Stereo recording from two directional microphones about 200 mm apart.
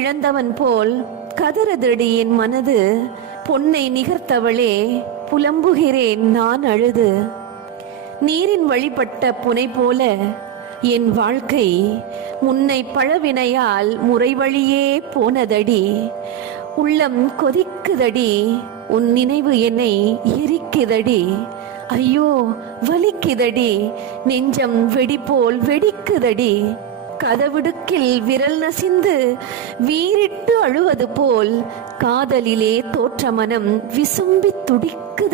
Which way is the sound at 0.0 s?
55° right (ahead or behind).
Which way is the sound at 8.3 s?
55° right (ahead or behind).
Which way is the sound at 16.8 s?
60° right (ahead or behind).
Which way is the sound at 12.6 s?
55° right (ahead or behind).